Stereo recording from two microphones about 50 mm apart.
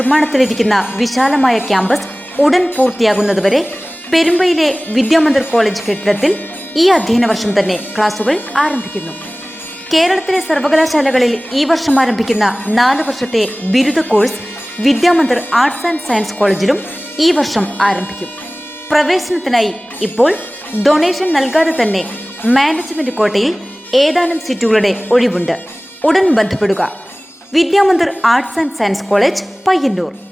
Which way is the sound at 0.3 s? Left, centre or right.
Centre.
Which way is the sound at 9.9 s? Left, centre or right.
Centre.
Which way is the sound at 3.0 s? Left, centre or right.
Centre.